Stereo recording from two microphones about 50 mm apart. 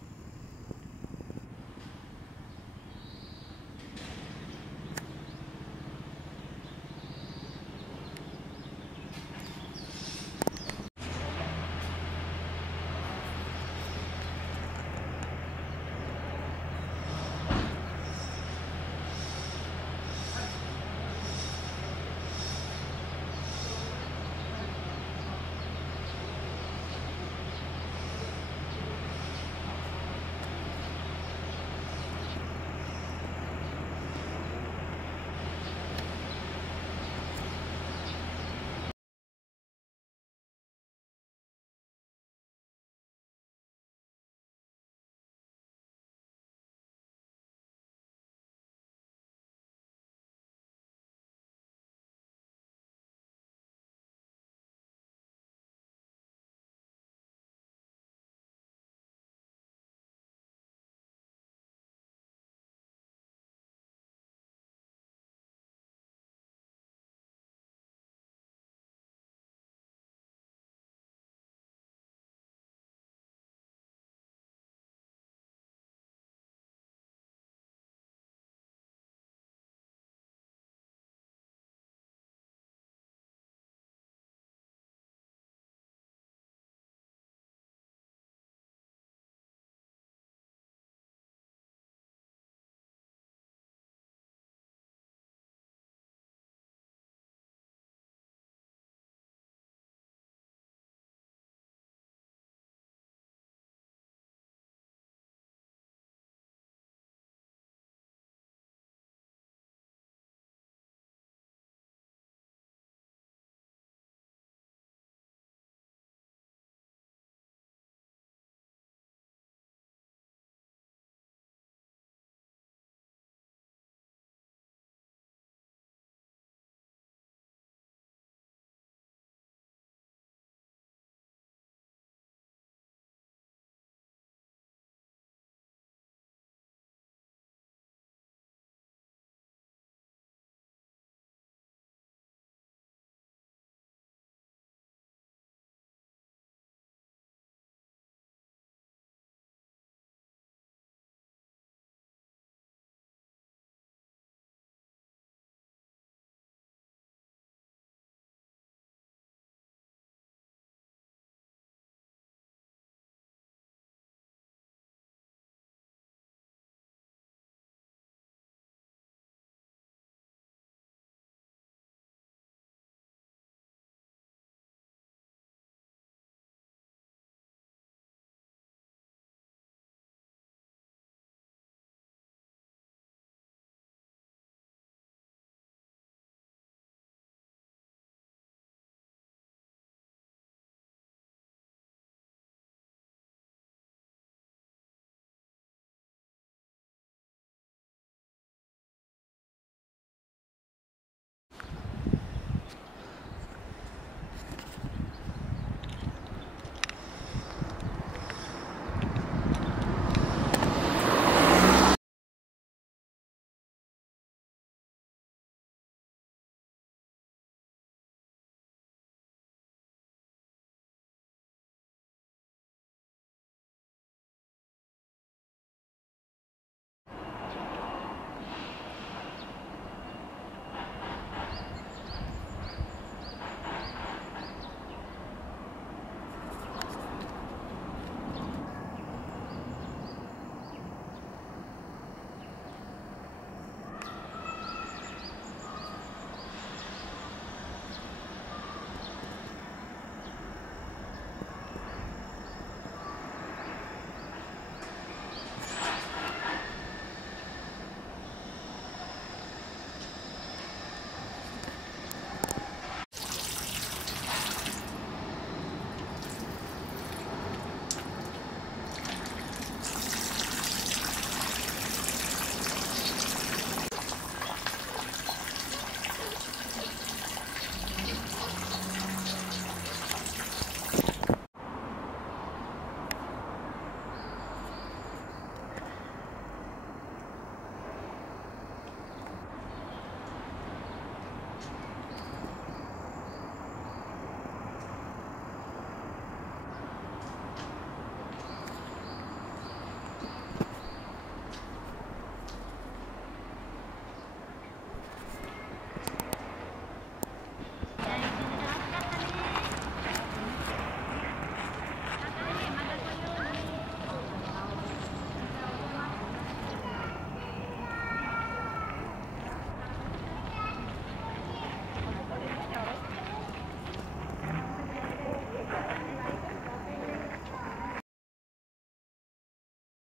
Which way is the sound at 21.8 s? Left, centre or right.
Left.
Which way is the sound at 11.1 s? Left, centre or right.
Left.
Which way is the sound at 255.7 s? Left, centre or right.
Left.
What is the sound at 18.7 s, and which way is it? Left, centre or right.
Train, left.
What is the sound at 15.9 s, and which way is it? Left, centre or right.
Vehicle, left.